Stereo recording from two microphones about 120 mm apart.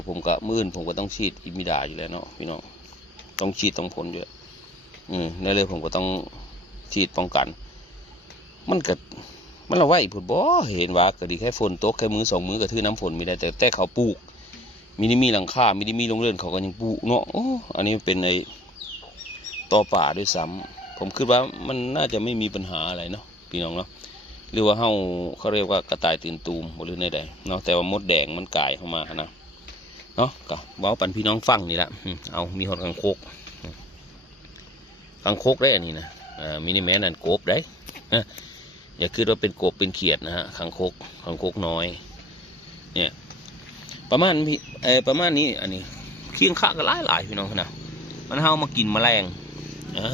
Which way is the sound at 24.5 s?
45° left (ahead or behind).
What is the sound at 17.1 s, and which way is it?
Speech, 65° left (ahead or behind).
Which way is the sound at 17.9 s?
45° left (ahead or behind).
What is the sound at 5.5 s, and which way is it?
Speech, 45° left (ahead or behind).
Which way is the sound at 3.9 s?
50° left (ahead or behind).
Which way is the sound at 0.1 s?
75° left (ahead or behind).